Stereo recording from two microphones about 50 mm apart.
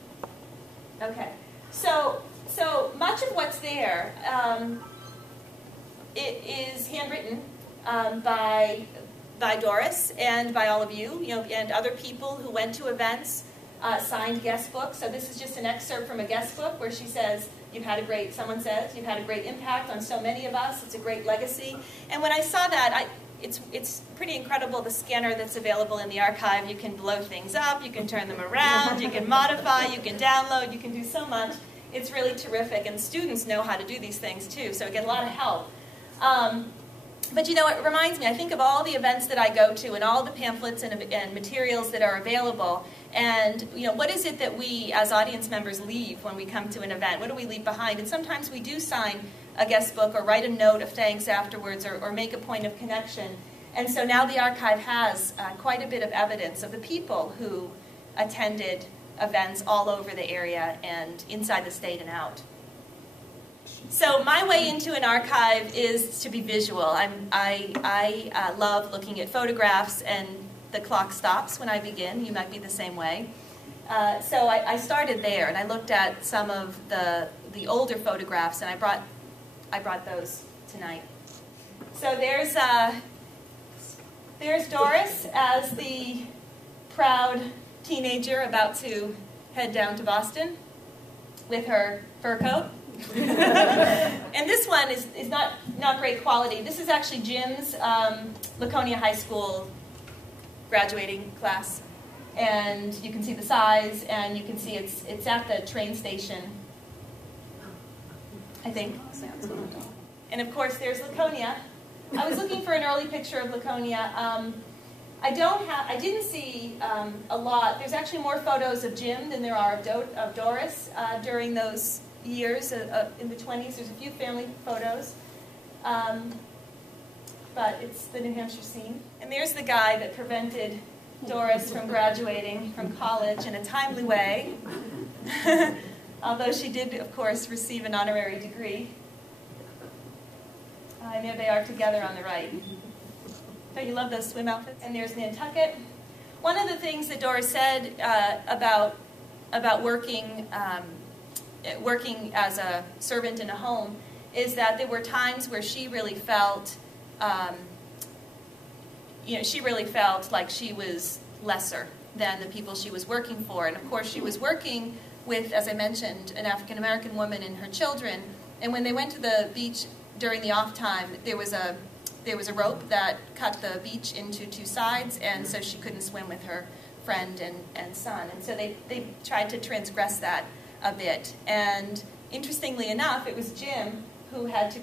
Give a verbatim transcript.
Okay, so so much of what's there, um, it is handwritten um, by by Doris and by all of you, you know, and other people who went to events, uh, signed guest books. So this is just an excerpt from a guest book where she says, "You've had a great," someone says, "you've had a great impact on so many of us. It's a great legacy." And when I saw that, I. It's, it's pretty incredible, the scanner that's available in the archive. You can blow things up, you can turn them around, you can modify, you can download, you can do so much. It's really terrific, and students know how to do these things too, so I get a lot of help. Um, but you know, it reminds me, I think of all the events that I go to and all the pamphlets and, and materials that are available, and you know, what is it that we as audience members leave when we come to an event? What do we leave behind? And sometimes we do sign a guest book or write a note of thanks afterwards, or, or make a point of connection. And so now the archive has uh, quite a bit of evidence of the people who attended events all over the area and inside the state and out. So my way into an archive is to be visual. I'm, I, I uh, love looking at photographs, and the clock stops when I begin. You might be the same way. Uh, so I, I started there, and I looked at some of the, the older photographs, and I brought I brought those tonight. So there's uh, there's Doris as the proud teenager about to head down to Boston with her fur coat. And this one is, is not, not great quality. This is actually Jim's um, Laconia High School graduating class. And you can see the size, and you can see it's, it's at the train station, I think. And of course, there's Laconia. I was looking for an early picture of Laconia. Um, I don't have. I didn't see um, a lot. There's actually more photos of Jim than there are of, Do of Doris uh, during those years uh, uh, in the twenties. There's a few family photos, um, but it's the New Hampshire scene. And there's the guy that prevented Doris from graduating from college in a timely way. Although she did, of course, receive an honorary degree. Uh, and there they are together on the right. Don't you love those swim outfits? And there's Nantucket. One of the things that Doris said uh, about, about working, um, working as a servant in a home is that there were times where she really felt, um, you know, she really felt like she was lesser than the people she was working for. And of course, she was working with, as I mentioned, an African-American woman and her children. And when they went to the beach during the off time, there was a there was a rope that cut the beach into two sides, and so she couldn't swim with her friend and, and son. And so they, they tried to transgress that a bit. And interestingly enough, it was Jim who had to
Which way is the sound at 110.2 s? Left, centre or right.
Centre.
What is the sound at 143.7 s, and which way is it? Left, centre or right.
A woman's voice, centre.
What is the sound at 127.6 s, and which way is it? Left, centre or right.
A woman's voice, centre.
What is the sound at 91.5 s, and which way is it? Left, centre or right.
A woman's voice, centre.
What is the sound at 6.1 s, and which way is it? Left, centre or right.
A woman's voice, centre.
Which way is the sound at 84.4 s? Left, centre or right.
Centre.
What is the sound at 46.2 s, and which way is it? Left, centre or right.
A woman's voice, centre.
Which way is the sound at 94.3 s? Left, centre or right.
Centre.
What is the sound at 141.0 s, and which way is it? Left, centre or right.
A woman's voice, centre.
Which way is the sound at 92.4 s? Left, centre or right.
Centre.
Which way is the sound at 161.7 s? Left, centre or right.
Centre.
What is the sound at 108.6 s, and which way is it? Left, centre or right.
A woman's voice, centre.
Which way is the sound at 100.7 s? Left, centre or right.
Centre.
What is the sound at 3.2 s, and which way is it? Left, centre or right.
A woman's voice, centre.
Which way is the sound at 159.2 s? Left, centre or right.
Centre.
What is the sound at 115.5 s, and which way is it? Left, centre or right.
A woman's voice, centre.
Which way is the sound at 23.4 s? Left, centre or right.
Centre.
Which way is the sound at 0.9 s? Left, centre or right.
Centre.